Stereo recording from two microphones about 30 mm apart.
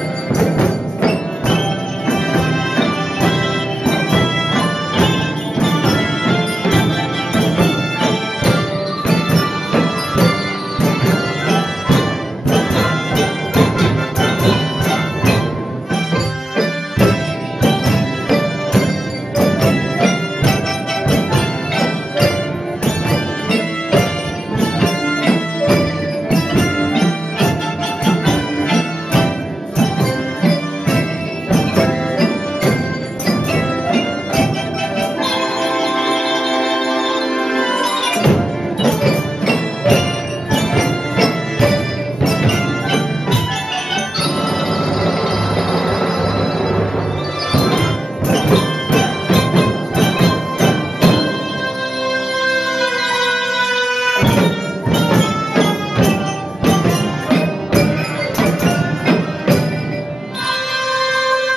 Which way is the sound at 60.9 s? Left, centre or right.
Centre.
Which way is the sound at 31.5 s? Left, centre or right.
Centre.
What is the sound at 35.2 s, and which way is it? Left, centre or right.
Music, centre.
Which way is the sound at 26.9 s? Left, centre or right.
Centre.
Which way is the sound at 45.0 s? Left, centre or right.
Centre.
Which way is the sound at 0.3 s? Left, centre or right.
Left.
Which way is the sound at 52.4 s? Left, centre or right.
Centre.